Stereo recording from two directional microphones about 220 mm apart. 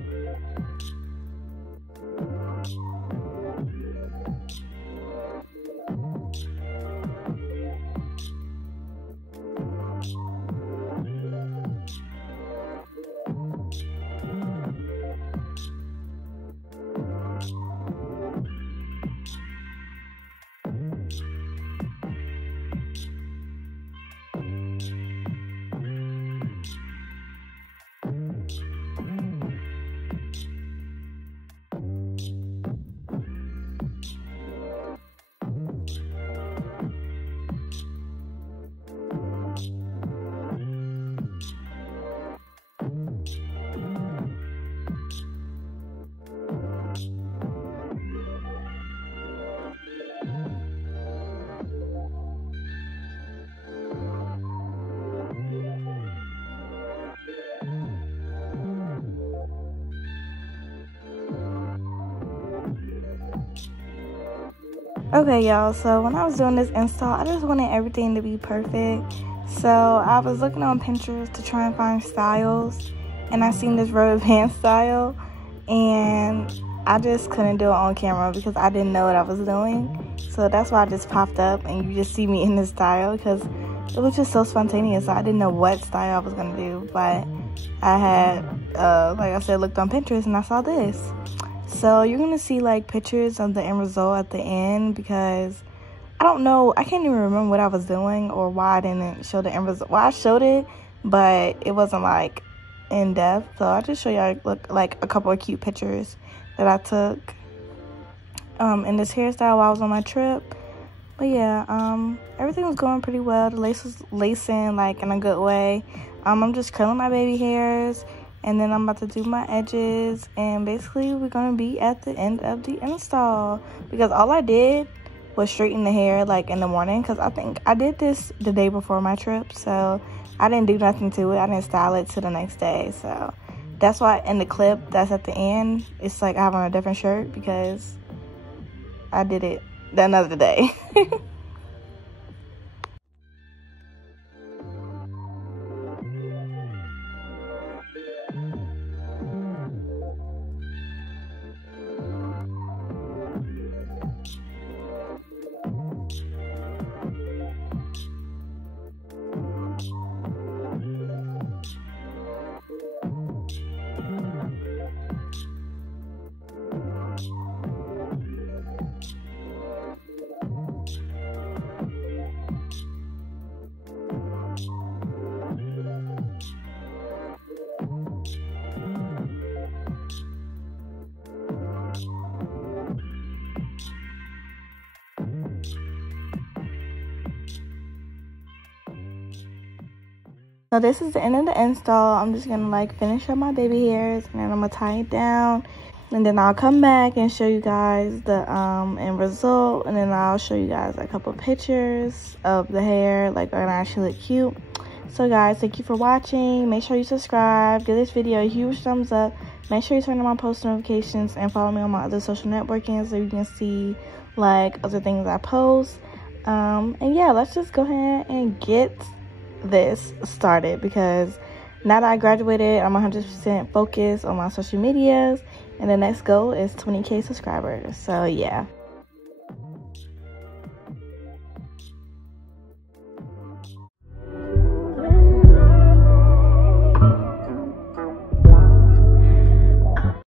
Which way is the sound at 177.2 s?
Centre (ahead or behind).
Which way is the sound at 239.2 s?
Centre (ahead or behind).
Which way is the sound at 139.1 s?
15° right (ahead or behind).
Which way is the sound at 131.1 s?
15° right (ahead or behind).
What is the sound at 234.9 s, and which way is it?
Music, centre (ahead or behind).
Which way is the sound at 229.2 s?
Centre (ahead or behind).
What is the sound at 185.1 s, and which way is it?
Music, centre (ahead or behind).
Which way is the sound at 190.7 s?
15° right (ahead or behind).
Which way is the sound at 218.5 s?
15° right (ahead or behind).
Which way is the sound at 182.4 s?
Centre (ahead or behind).